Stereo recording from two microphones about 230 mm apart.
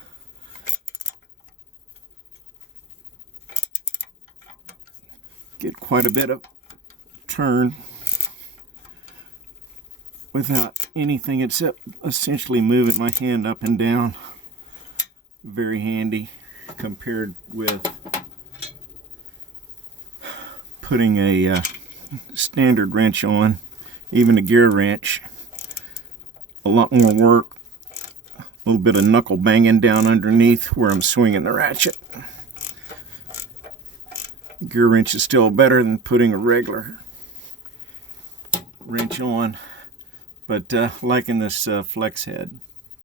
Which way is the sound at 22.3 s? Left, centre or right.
Right.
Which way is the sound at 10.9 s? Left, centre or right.
Right.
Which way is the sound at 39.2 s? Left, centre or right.
Right.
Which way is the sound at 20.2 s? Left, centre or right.
Right.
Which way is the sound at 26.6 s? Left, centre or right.
Right.